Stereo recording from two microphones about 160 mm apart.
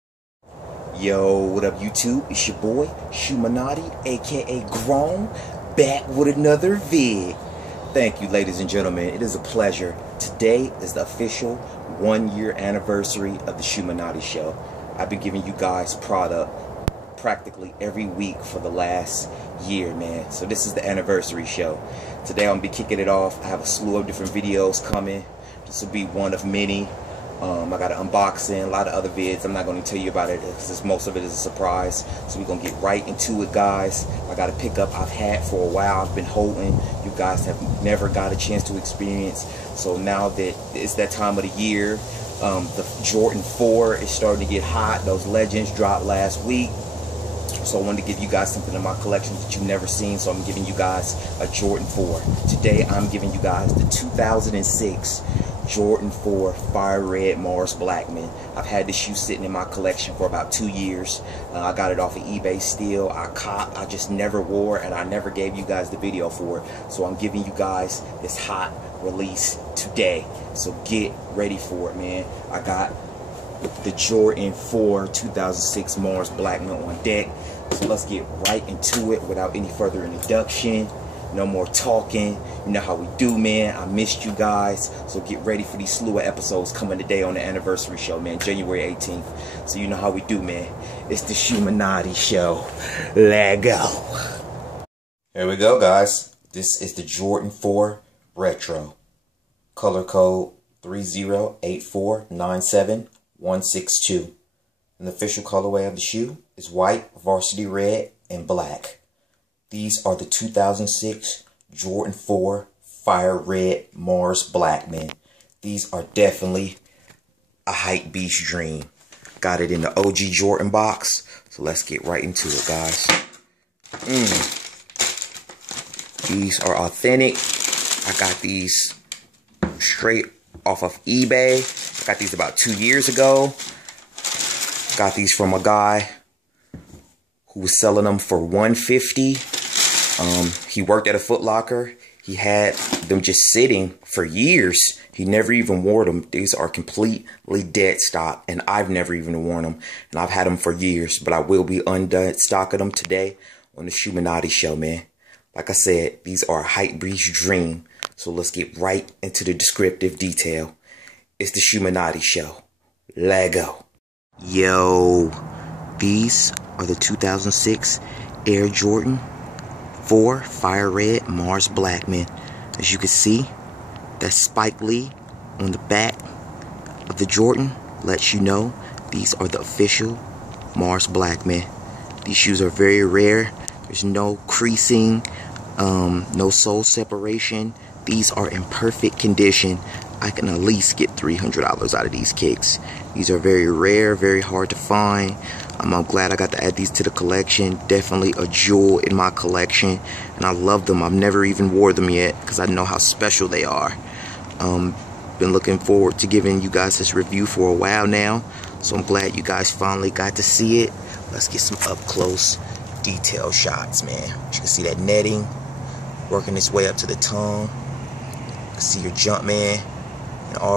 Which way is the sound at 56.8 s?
5° left (ahead or behind).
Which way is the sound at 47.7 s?
5° left (ahead or behind).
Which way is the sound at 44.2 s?
5° left (ahead or behind).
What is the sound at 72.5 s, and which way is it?
Speech, 20° left (ahead or behind).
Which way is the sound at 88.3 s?
5° left (ahead or behind).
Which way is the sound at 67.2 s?
5° left (ahead or behind).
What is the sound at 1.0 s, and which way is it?
Speech, 5° left (ahead or behind).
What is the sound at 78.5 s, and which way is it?
A man's voice, 5° left (ahead or behind).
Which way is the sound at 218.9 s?
20° left (ahead or behind).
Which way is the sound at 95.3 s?
5° left (ahead or behind).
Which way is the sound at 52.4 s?
5° left (ahead or behind).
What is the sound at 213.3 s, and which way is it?
Speech, 15° left (ahead or behind).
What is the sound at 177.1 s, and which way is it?
Speech, 15° left (ahead or behind).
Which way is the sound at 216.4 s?
20° left (ahead or behind).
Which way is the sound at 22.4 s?
5° left (ahead or behind).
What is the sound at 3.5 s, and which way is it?
Speech, 5° left (ahead or behind).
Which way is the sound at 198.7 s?
10° left (ahead or behind).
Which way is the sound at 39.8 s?
5° left (ahead or behind).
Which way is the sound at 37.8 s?
5° left (ahead or behind).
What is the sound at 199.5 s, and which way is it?
Speech, 10° left (ahead or behind).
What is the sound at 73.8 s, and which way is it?
A man's voice, centre (ahead or behind).